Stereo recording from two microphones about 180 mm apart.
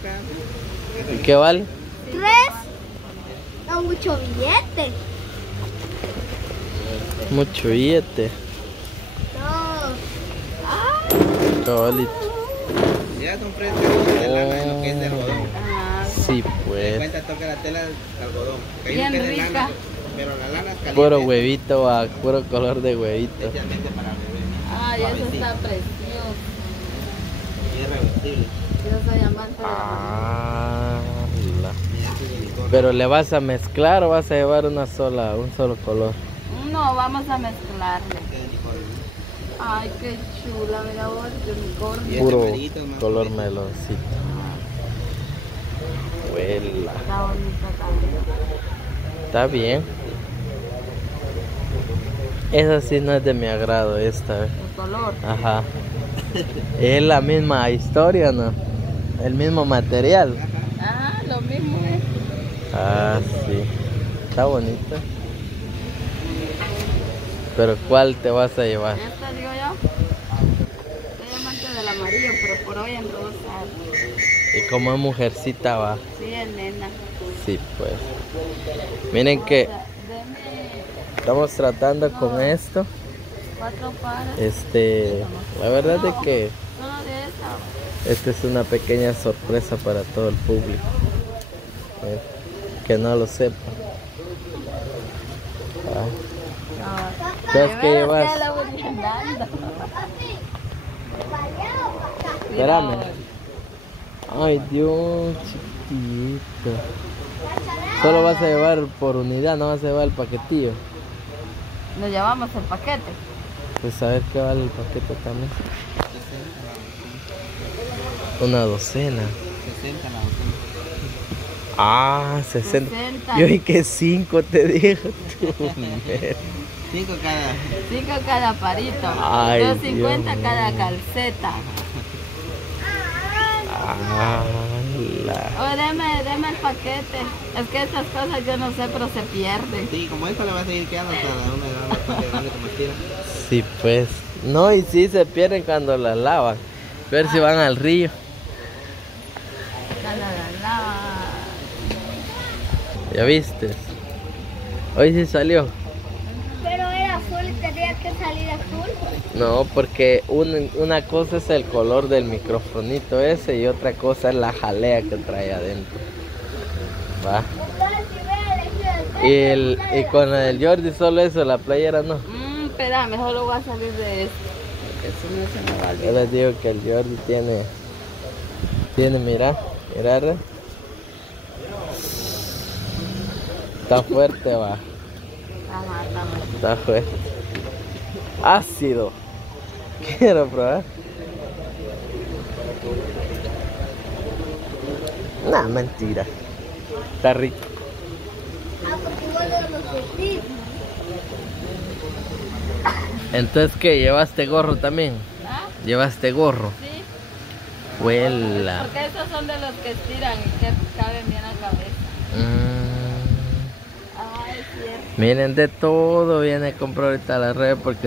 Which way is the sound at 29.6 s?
5° left (ahead or behind).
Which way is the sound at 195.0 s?
20° right (ahead or behind).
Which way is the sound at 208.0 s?
Centre (ahead or behind).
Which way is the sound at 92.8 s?
20° left (ahead or behind).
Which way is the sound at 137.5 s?
5° left (ahead or behind).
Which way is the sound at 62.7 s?
5° right (ahead or behind).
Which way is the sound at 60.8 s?
65° right (ahead or behind).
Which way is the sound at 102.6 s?
25° left (ahead or behind).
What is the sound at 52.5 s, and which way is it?
Speech, 10° right (ahead or behind).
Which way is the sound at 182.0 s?
35° left (ahead or behind).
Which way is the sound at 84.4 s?
20° left (ahead or behind).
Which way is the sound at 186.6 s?
15° left (ahead or behind).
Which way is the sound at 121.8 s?
10° right (ahead or behind).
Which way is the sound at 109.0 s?
20° left (ahead or behind).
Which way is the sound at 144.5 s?
20° right (ahead or behind).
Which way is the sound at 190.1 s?
5° left (ahead or behind).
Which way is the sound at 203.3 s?
10° left (ahead or behind).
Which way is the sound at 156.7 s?
Centre (ahead or behind).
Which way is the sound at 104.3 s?
30° left (ahead or behind).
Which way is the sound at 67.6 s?
10° right (ahead or behind).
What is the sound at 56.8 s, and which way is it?
Speech, 10° right (ahead or behind).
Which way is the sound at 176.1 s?
25° left (ahead or behind).